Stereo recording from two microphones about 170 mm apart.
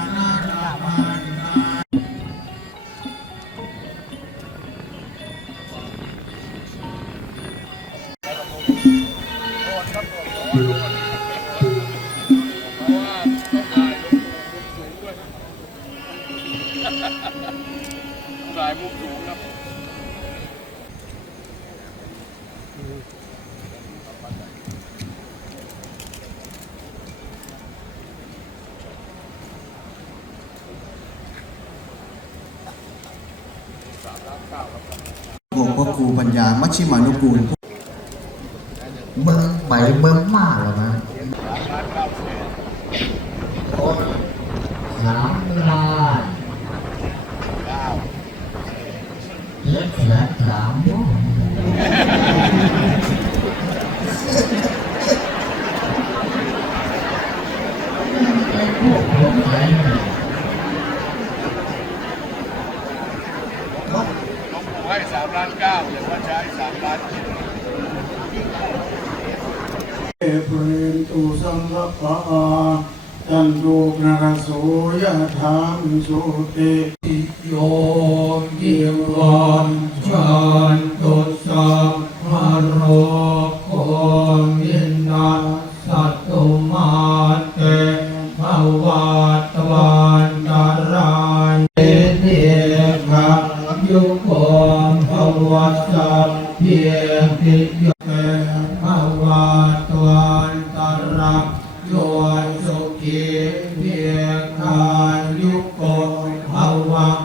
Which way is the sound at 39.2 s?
60° left (ahead or behind).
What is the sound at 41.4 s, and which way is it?
Vehicle, centre (ahead or behind).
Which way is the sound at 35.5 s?
65° left (ahead or behind).